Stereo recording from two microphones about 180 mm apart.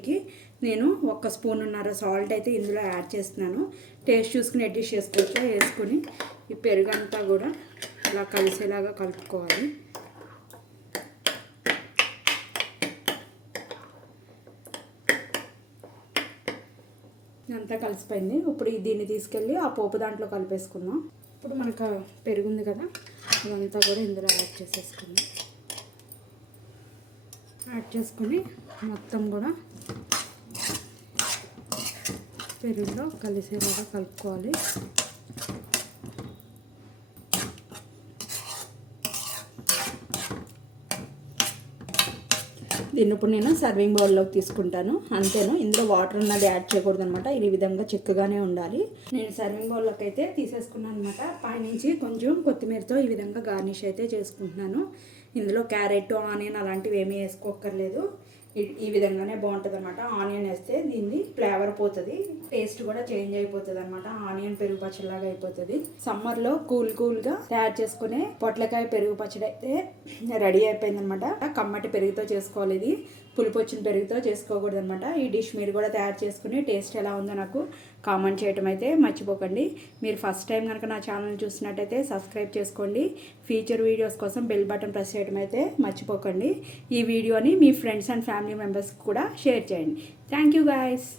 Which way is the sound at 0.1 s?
55° right (ahead or behind).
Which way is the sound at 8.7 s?
70° right (ahead or behind).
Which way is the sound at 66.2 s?
20° right (ahead or behind).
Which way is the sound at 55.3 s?
60° right (ahead or behind).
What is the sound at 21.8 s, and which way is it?
A woman's voice, 65° right (ahead or behind).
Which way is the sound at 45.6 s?
40° right (ahead or behind).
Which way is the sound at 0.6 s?
60° right (ahead or behind).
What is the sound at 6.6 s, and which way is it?
A woman's voice, 75° right (ahead or behind).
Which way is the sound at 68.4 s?
20° right (ahead or behind).